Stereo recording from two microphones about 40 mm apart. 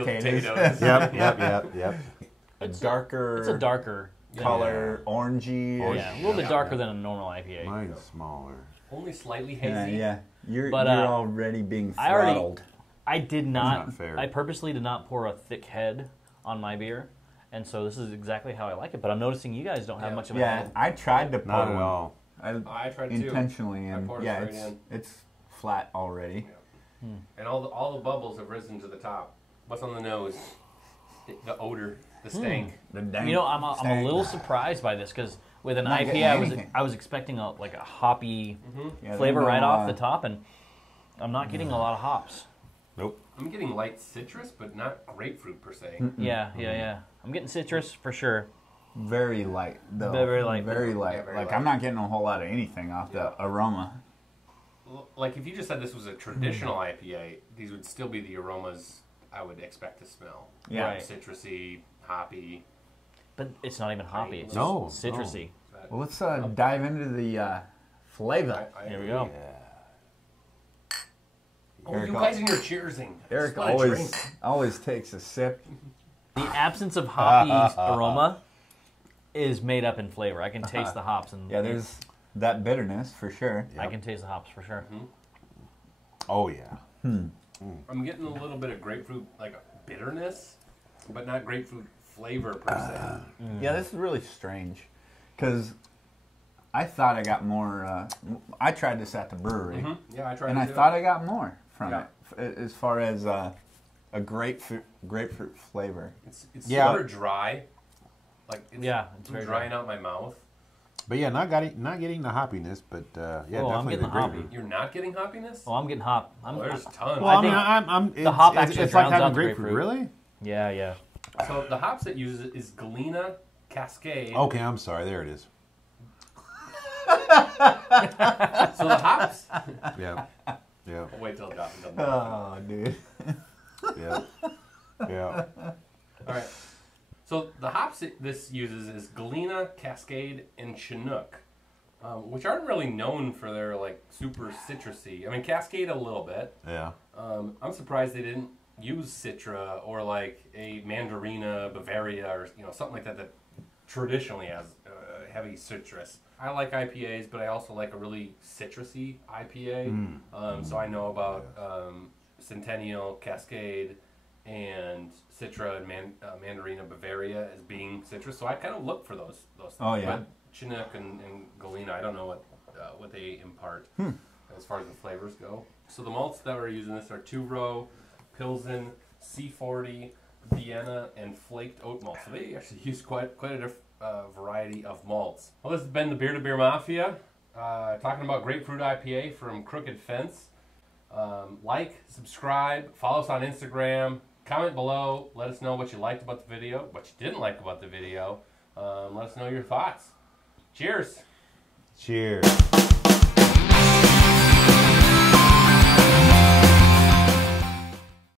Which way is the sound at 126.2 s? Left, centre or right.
Centre.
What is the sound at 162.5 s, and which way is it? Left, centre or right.
Speech, centre.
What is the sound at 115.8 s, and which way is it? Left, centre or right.
Speech, centre.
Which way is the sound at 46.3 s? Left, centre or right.
Centre.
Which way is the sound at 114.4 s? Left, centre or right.
Centre.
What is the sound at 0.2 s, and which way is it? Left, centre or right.
Speech, centre.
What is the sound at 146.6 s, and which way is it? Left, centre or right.
Speech, centre.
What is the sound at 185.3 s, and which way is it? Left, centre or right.
Speech, centre.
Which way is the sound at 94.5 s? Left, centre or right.
Centre.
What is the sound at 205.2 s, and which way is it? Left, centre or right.
Music, centre.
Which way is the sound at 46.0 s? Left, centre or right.
Centre.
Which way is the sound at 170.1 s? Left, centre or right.
Centre.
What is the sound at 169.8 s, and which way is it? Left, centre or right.
Speech, centre.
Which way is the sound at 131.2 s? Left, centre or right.
Centre.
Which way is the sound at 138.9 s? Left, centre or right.
Centre.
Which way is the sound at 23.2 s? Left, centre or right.
Centre.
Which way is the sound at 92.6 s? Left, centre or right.
Centre.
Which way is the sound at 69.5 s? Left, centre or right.
Centre.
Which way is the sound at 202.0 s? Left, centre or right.
Centre.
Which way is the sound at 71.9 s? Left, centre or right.
Centre.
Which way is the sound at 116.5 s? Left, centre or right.
Centre.